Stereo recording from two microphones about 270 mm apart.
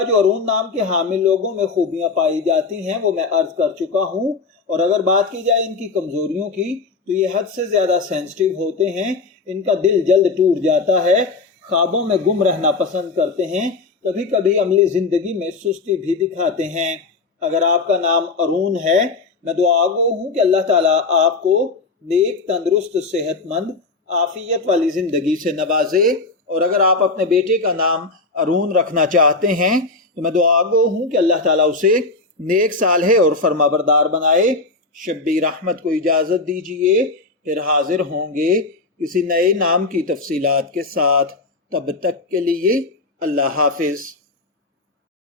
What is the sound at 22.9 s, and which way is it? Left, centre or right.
A man's voice, right.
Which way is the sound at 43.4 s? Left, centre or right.
Right.